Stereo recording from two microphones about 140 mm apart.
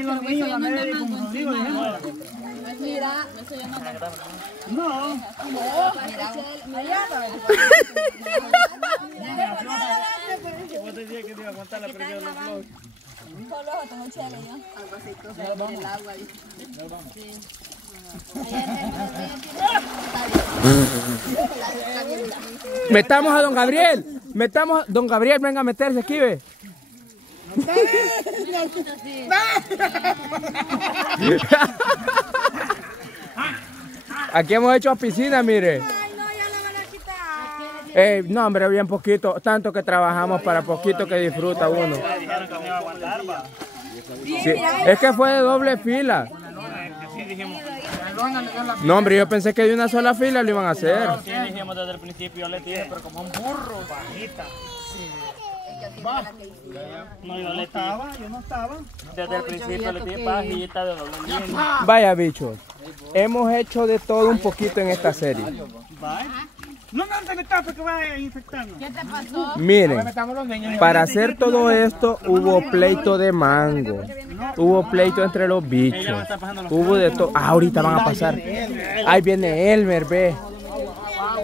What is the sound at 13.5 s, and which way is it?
Speech, 40° right (ahead or behind).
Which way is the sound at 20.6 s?
10° left (ahead or behind).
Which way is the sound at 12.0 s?
55° right (ahead or behind).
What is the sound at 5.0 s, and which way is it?
Speech, 30° right (ahead or behind).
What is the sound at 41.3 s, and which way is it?
A man's voice, 20° left (ahead or behind).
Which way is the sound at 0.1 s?
35° right (ahead or behind).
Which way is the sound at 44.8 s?
15° left (ahead or behind).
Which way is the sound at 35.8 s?
80° right.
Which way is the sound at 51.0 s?
15° left (ahead or behind).